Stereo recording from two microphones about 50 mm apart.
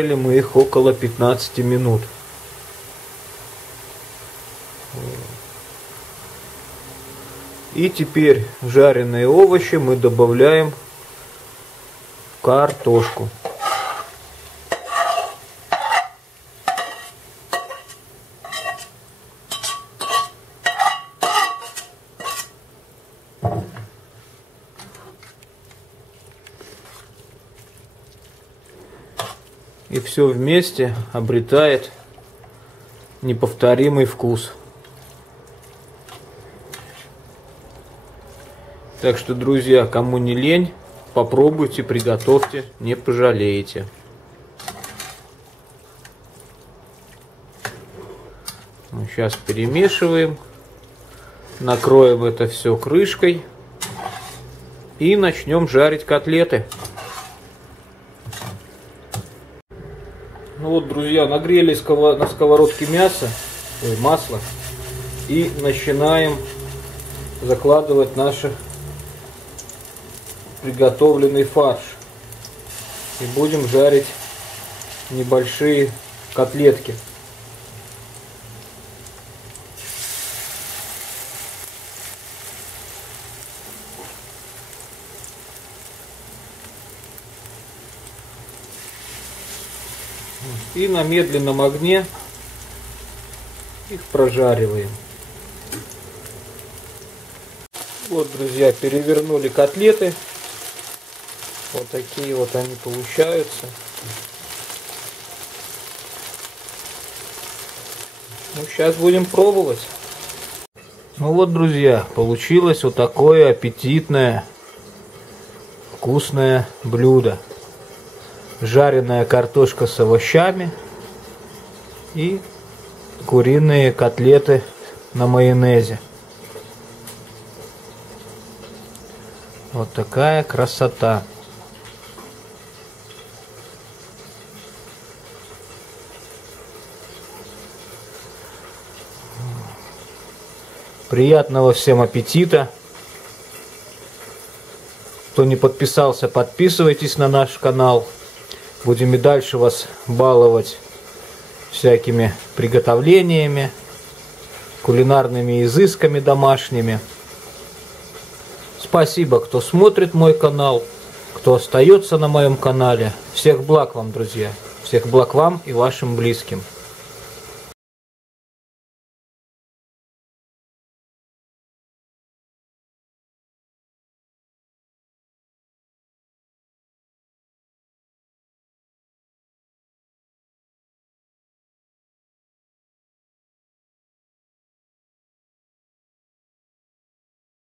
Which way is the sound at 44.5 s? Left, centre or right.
Centre.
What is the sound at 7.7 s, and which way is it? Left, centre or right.
Speech, centre.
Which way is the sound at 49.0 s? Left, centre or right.
Centre.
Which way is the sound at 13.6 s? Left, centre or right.
Centre.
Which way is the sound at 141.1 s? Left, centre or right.
Centre.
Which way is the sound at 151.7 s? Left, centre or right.
Centre.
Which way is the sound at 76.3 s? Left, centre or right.
Centre.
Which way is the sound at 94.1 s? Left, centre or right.
Left.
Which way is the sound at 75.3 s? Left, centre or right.
Left.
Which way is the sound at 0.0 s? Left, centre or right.
Centre.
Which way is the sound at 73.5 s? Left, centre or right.
Centre.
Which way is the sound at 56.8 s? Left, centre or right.
Centre.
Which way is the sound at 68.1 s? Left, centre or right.
Left.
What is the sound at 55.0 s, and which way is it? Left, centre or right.
Speech, centre.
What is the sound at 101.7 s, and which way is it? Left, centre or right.
Speech, centre.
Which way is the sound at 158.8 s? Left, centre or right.
Centre.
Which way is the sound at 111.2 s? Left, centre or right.
Centre.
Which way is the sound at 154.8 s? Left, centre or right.
Centre.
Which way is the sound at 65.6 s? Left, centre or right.
Left.